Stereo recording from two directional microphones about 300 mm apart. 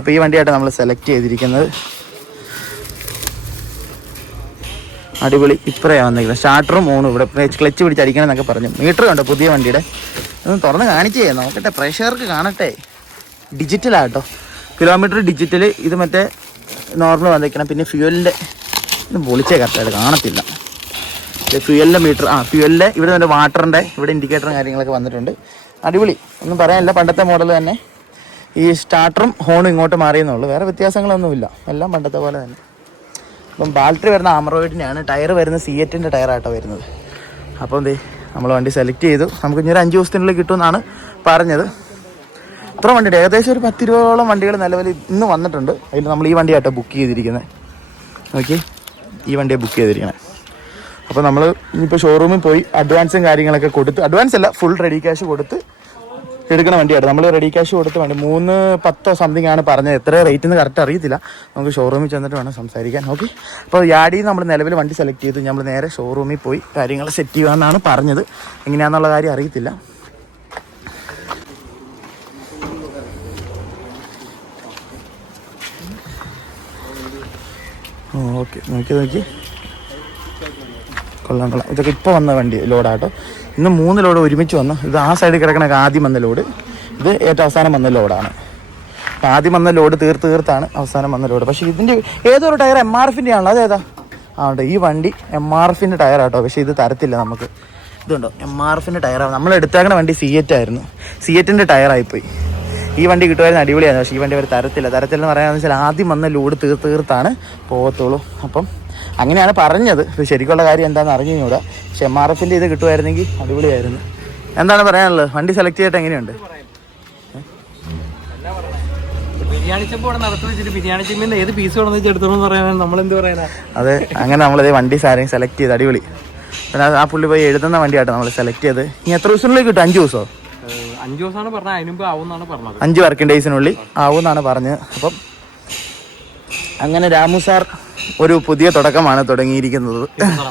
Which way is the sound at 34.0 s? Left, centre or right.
Centre.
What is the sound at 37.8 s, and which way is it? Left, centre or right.
Speech, centre.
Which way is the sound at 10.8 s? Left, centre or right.
Centre.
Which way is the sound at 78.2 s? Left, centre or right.
Centre.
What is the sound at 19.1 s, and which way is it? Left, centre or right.
Speech, centre.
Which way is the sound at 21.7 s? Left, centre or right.
Centre.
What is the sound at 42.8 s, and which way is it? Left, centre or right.
Speech, centre.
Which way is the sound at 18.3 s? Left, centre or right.
Centre.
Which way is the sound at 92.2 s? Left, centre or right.
Centre.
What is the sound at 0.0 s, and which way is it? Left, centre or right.
Speech, centre.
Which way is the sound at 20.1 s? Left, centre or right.
Centre.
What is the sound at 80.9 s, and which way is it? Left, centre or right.
Speech, centre.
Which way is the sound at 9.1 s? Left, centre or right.
Right.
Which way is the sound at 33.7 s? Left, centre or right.
Centre.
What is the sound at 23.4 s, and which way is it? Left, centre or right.
Speech, centre.